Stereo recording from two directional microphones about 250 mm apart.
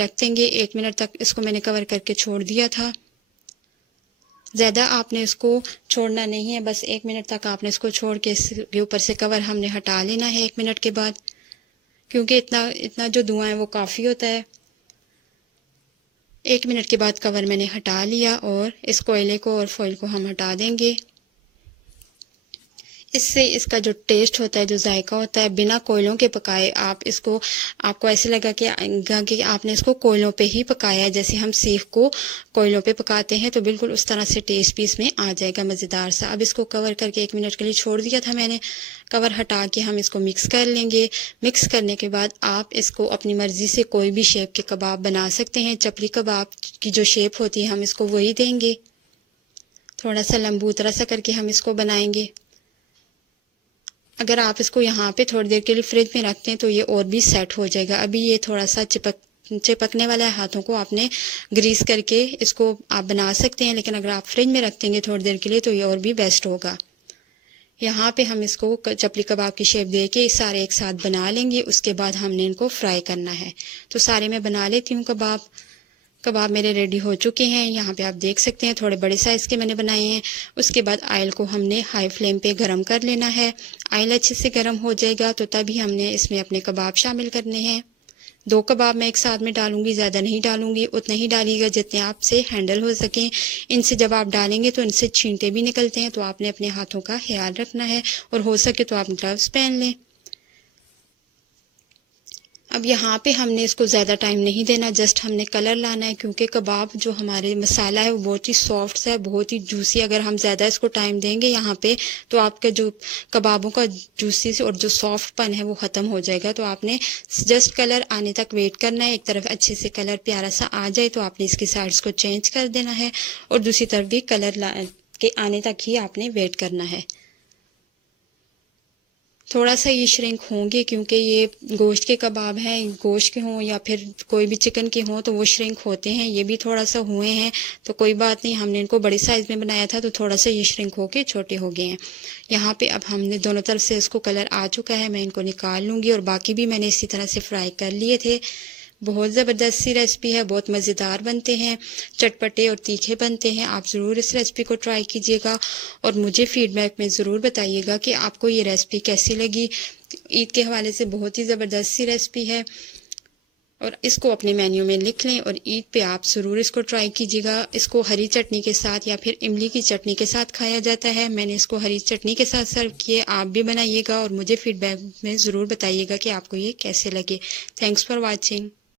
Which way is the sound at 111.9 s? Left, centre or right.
Right.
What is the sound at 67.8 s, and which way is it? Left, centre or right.
A woman's voice, right.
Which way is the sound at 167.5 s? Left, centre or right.
Right.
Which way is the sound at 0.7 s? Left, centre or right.
Right.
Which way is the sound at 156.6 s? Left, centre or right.
Right.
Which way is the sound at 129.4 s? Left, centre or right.
Right.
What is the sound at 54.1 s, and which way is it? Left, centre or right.
Speech, right.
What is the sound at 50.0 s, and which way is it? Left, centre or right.
Speech, right.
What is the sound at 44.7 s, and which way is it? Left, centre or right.
Speech, right.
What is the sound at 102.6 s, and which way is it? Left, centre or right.
A woman's voice, right.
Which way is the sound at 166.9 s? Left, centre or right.
Right.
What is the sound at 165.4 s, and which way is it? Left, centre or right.
Speech, right.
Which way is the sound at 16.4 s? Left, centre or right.
Right.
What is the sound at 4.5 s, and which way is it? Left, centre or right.
Speech, right.